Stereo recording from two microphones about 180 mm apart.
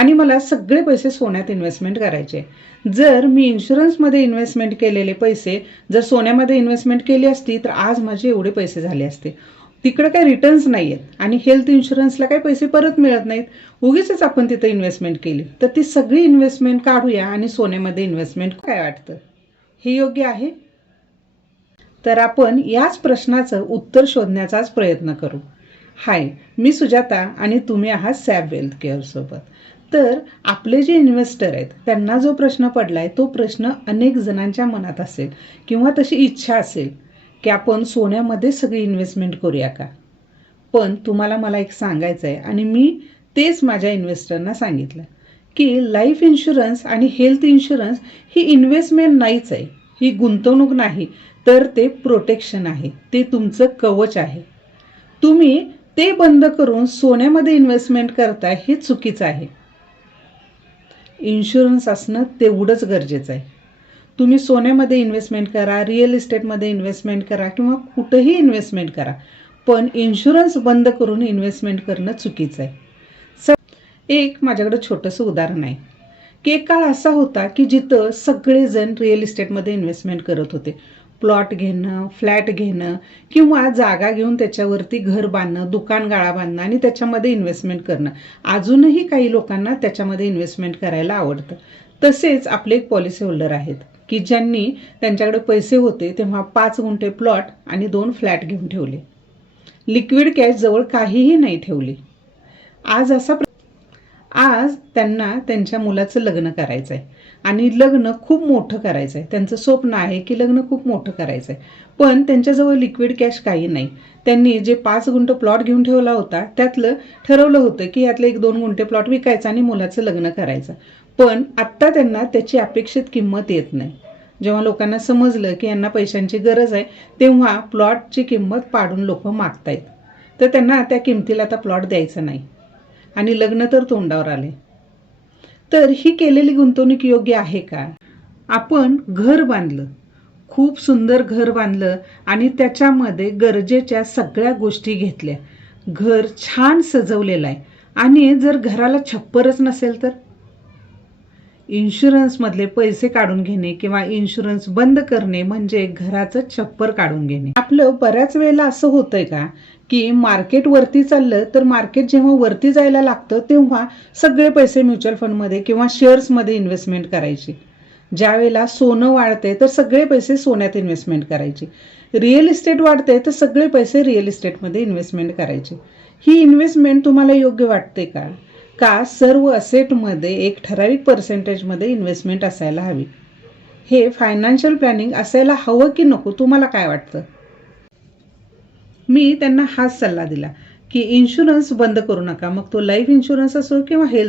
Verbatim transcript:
आणि मला सगळे पैसे सोन्यात इन्व्हेस्टमेंट करायचे. जर मी इन्शुरन्समध्ये इन्व्हेस्टमेंट केलेले पैसे जर सोन्यामध्ये इन्व्हेस्टमेंट केली असती तर आज माझे एवढे पैसे झाले असते. तिकडे काही रिटर्न्स नाही आहेत आणि हेल्थ इन्शुरन्सला काही पैसे परत मिळत नाहीत, उगीच आपण तिथे इन्व्हेस्टमेंट केली. तर ती सगळी इन्व्हेस्टमेंट काढूया आणि सोन्यामध्ये इन्व्हेस्टमेंट काय वाटतं, हे योग्य आहे? तर आपण याच प्रश्नाचं उत्तर शोधण्याचाच प्रयत्न करू. हाय, मी सुजाता आणि तुम्ही आहात सॅप वेल्थ केअर सोबत. तर आपले जे इन्व्हेस्टर आहेत त्यांना जो प्रश्न पडलाय तो प्रश्न अनेक जणांच्या मनात असेल किंवा तशी इच्छा असेल की आपण सोन्यामध्ये सगळी इन्व्हेस्टमेंट करूया का. पण तुम्हाला मला एक सांगायचं आहे आणि मी तेच माझ्या इन्व्हेस्टरना सांगितलं की लाईफ इन्शुरन्स आणि हेल्थ इन्शुरन्स ही इन्व्हेस्टमेंट नाहीच आहे, ही गुंतवणूक नाही, तर ते प्रोटेक्शन आहे, ते तुमचं कवच आहे. तुम्ही ते बंद करून सोन्यामध्ये इन्व्हेस्टमेंट करताय हे चुकीचं आहे. इन्शुरन्स असणं तेवढंच गरजेचं आहे. तुम्ही सोन्यामध्ये इन्व्हेस्टमेंट करा, रिअल इस्टेटमध्ये इन्व्हेस्टमेंट करा किंवा कुठेही इन्व्हेस्टमेंट करा, पण इन्शुरन्स बंद करून इन्व्हेस्टमेंट करणं चुकीचं आहे. स एक माझ्याकडे छोटंसं उदाहरण आहे की एक काळ असा होता की जिथं सगळेजण रिअल इस्टेटमध्ये इन्व्हेस्टमेंट करत होते. प्लॉट घेणं, फ्लॅट घेणं किंवा जागा घेऊन त्याच्यावरती घर बांधणं, दुकान गाळा बांधणं आणि त्याच्यामध्ये इन्व्हेस्टमेंट करणं. अजूनही काही लोकांना त्याच्यामध्ये इन्व्हेस्टमेंट करायला आवडतं. तसेच आपले एक पॉलिसी होल्डर आहेत की ज्यांनी त्यांच्याकडे पैसे होते तेव्हा पाच गुंठे प्लॉट आणि दोन फ्लॅट घेऊन ठेवले. लिक्विड कॅश जवळ काहीही नाही ठेवली. आज असा आज त्यांना त्यांच्या मुलाचं लग्न करायचं आहे आणि लग्न खूप मोठं करायचं आहे. त्यांचं स्वप्न आहे की लग्न खूप मोठं करायचं आहे, पण त्यांच्याजवळ लिक्विड कॅश काही नाही. त्यांनी जे पाच गुंठ प्लॉट घेऊन ठेवला होता त्यातलं ठरवलं होतं की यातलं एक दोन गुंठे प्लॉट विकायचं आणि मुलाचं लग्न करायचं, पण आत्ता त्यांना त्याची अपेक्षित किंमत येत नाही. जेव्हा लोकांना समजलं की यांना पैशांची गरज आहे तेव्हा प्लॉटची किंमत पाडून लोक मागतायत, तर त्यांना त्या किमतीला आता प्लॉट द्यायचा नाही आणि लग्न तर तोंडावर आले. तर ही केलेली गुंतवणूक योग्य आहे का? आपण घर बांधलं, खूप सुंदर घर बांधलं आणि त्याच्यामध्ये गरजेच्या सगळ्या गोष्टी घेतल्या, घर छान सजवलेलं आहे आणि जर घराला छप्परच नसेल तर? इन्शुरन्समधले पैसे काढून घेणे किंवा इन्शुरन्स बंद करणे म्हणजे घराचं छप्पर काढून घेणे. आपलं बऱ्याच वेळेला असं होतंय का की मार्केट वरती चाललं तर मार्केट जेव्हा वरती जायला लागतं तेव्हा सगळे पैसे म्युच्युअल फंडमध्ये किंवा शेअर्समध्ये इन्व्हेस्टमेंट करायची. ज्या वेळेला सोनं वाढते तर सगळे पैसे सोन्यात इन्व्हेस्टमेंट करायची. रिअल इस्टेट वाढते तर सगळे पैसे रिअल इस्टेटमध्ये इन्व्हेस्टमेंट करायची. ही इन्व्हेस्टमेंट तुम्हाला योग्य वाटते का? का सर्व असेटमध्ये एक ठराविक पर्सेंटेजमध्ये इन्व्हेस्टमेंट असायला हवी? हे फायनान्शियल प्लॅनिंग असायला हवं की नको, तुम्हाला काय वाटतं? मी त्यांना हाच सल्ला दिला की इन्शुरन्स बंद करू नका, मग तो लाईफ इन्शुरन्स असो किंवा हेल्थ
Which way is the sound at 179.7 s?
25° right (ahead or behind).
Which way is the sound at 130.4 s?
35° left (ahead or behind).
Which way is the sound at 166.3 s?
40° left (ahead or behind).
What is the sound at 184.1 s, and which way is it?
Speech, 35° left (ahead or behind).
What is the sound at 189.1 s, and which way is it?
Speech, 5° right (ahead or behind).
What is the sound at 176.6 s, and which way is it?
Speech, 30° left (ahead or behind).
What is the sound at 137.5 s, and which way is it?
A woman's voice, 5° right (ahead or behind).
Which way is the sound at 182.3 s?
35° left (ahead or behind).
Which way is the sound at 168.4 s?
40° left (ahead or behind).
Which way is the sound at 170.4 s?
40° left (ahead or behind).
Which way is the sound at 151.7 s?
10° right (ahead or behind).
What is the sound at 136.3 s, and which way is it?
A woman's voice, 40° left (ahead or behind).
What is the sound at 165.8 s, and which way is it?
Speech, 20° left (ahead or behind).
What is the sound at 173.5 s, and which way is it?
Speech, 40° left (ahead or behind).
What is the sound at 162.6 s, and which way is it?
Speech, 40° left (ahead or behind).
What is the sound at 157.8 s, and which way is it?
Speech, 40° left (ahead or behind).